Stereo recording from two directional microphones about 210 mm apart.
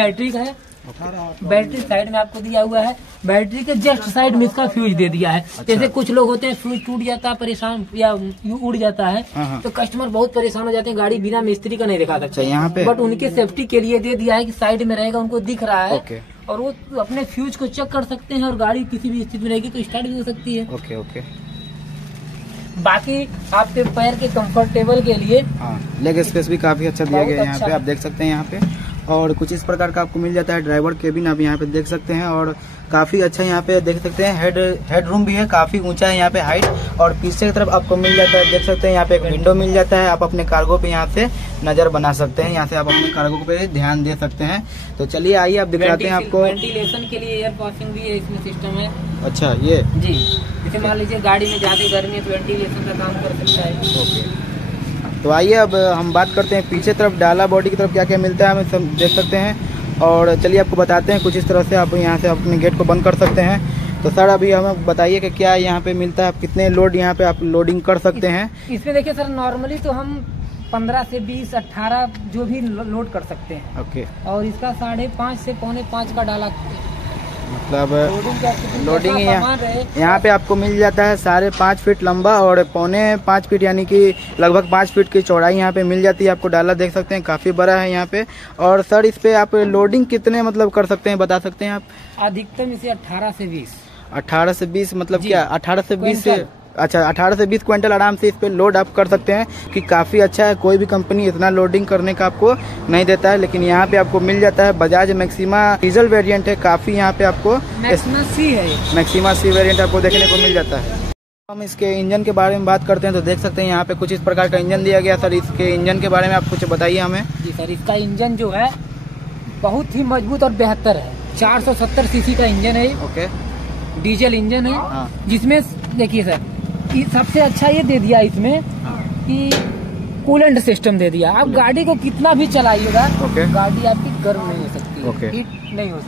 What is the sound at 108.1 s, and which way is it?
A woman's voice, 40° right (ahead or behind).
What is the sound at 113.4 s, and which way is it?
Speech, 10° left (ahead or behind).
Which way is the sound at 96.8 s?
10° left (ahead or behind).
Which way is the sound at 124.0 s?
50° right (ahead or behind).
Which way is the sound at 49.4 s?
25° left (ahead or behind).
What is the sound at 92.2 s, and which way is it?
A woman's voice, 35° right (ahead or behind).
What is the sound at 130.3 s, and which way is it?
Speech, 40° right (ahead or behind).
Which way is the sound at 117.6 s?
30° right (ahead or behind).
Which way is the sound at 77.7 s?
5° left (ahead or behind).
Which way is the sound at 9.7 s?
15° right (ahead or behind).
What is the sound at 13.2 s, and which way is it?
A woman's voice, 10° right (ahead or behind).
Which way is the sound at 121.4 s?
50° right (ahead or behind).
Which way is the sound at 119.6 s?
15° right (ahead or behind).